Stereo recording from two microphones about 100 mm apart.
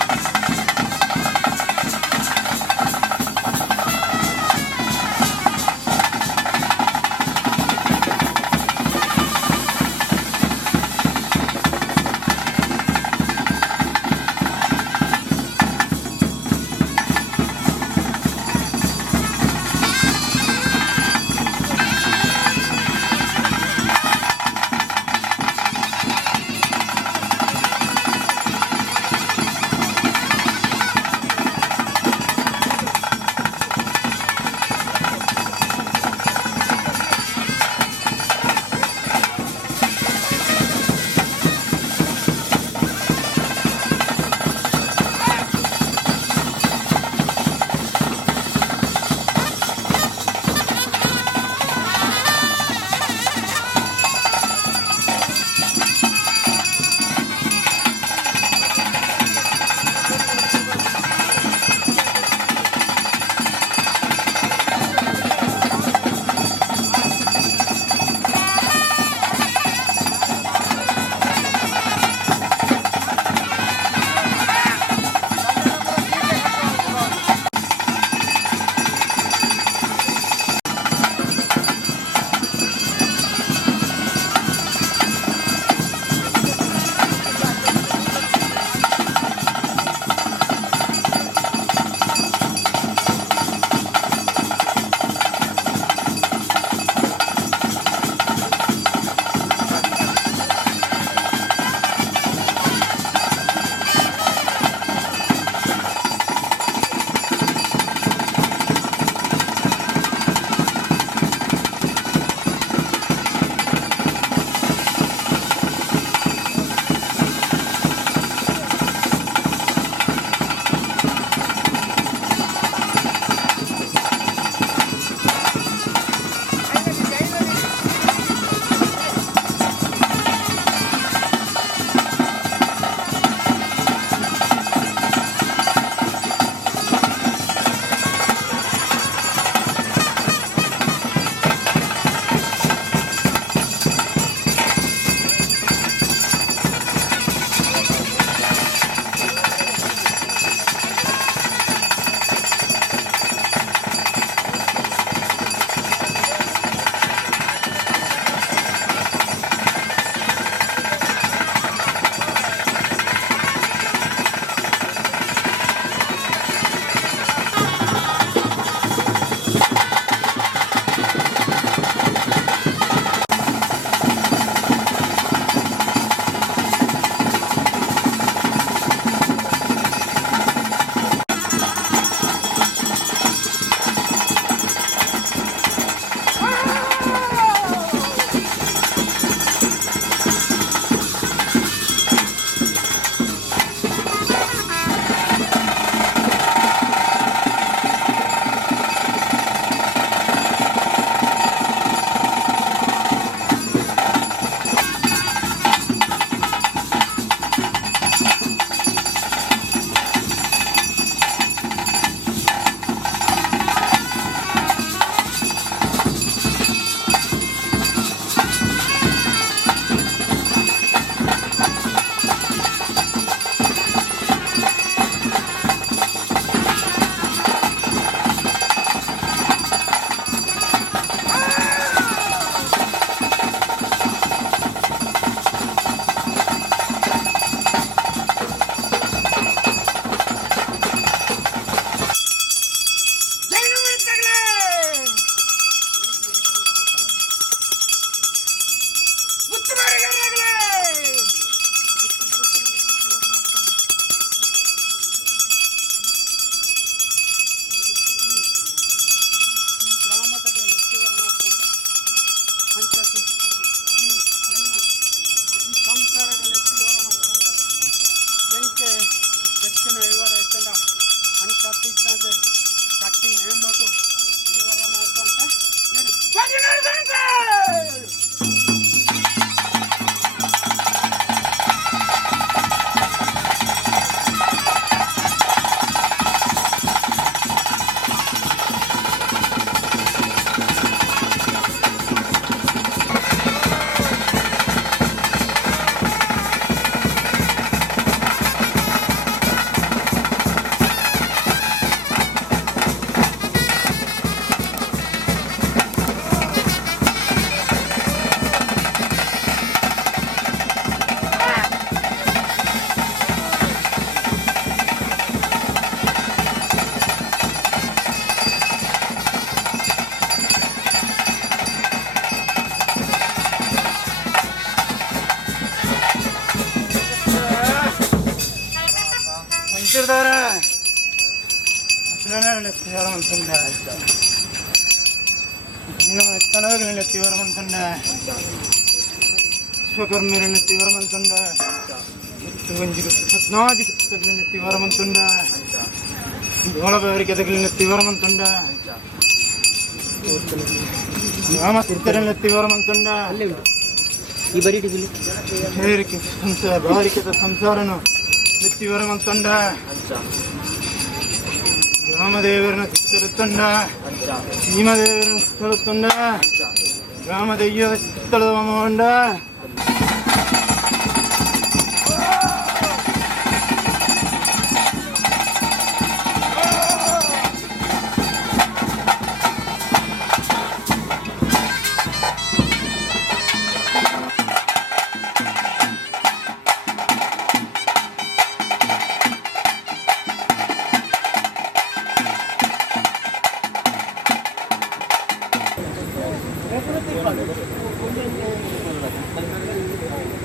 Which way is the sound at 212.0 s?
Centre (ahead or behind).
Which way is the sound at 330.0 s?
Centre (ahead or behind).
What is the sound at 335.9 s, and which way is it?
Speech, centre (ahead or behind).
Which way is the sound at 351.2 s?
5° left (ahead or behind).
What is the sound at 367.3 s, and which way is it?
Speech, 10° left (ahead or behind).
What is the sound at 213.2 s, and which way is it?
Music, centre (ahead or behind).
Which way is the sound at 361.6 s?
15° right (ahead or behind).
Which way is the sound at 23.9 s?
15° left (ahead or behind).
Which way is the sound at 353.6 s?
20° right (ahead or behind).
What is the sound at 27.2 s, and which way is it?
Music, 10° left (ahead or behind).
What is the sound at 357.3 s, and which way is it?
Speech, 15° right (ahead or behind).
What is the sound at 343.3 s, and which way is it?
Speech, 5° left (ahead or behind).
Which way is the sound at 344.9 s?
5° left (ahead or behind).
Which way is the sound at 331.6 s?
Centre (ahead or behind).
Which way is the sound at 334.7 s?
10° right (ahead or behind).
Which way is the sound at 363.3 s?
15° left (ahead or behind).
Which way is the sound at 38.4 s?
30° left (ahead or behind).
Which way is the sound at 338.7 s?
10° right (ahead or behind).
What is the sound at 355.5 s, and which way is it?
Speech, 5° left (ahead or behind).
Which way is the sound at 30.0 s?
5° left (ahead or behind).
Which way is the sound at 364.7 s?
5° left (ahead or behind).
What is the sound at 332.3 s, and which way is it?
Speech, 10° left (ahead or behind).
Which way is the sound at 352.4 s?
15° right (ahead or behind).